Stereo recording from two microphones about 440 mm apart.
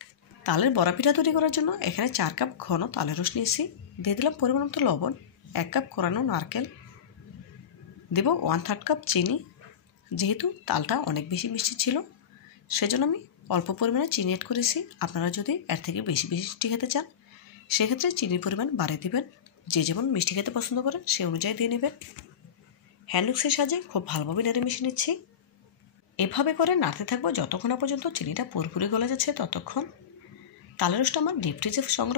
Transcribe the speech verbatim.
তালের বড়া পিঠা তৈরি করার জন্য এখানে চার কাপ ঘন তালের রস নিয়েছি। দিয়ে দিলাম পরিমাণ মতো লবণ, এক কাপ কোরানো নারকেল, দেব ওয়ান থার্ড কাপ চিনি। যেহেতু তালটা অনেক বেশি মিষ্টি ছিল সেজন্য আমি অল্প পরিমাণে চিনি অ্যাড করেছি। আপনারা যদি এর থেকে বেশি মিষ্টি খেতে চান সেক্ষেত্রে চিনির পরিমাণ বাড়িয়ে দেবেন। যে যেমন মিষ্টি খেতে পছন্দ করেন সে অনুযায়ী দিয়ে নেবেন। হ্যান্ড উইক্সের সাহায্যে খুব ভালোভাবে নেড়ে মিশিয়ে নিচ্ছি। এভাবে করে নাড়তে থাকবো যতক্ষণ না পর্যন্ত চিনিটা পুরোপুরি গলে যাচ্ছে ততক্ষণ। তালের রসটা আমার ডিপ ফ্রিজে সংগ্রহ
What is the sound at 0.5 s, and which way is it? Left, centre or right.
Speech, left.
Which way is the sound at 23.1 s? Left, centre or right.
Left.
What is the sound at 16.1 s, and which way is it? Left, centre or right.
Speech, left.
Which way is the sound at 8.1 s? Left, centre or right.
Left.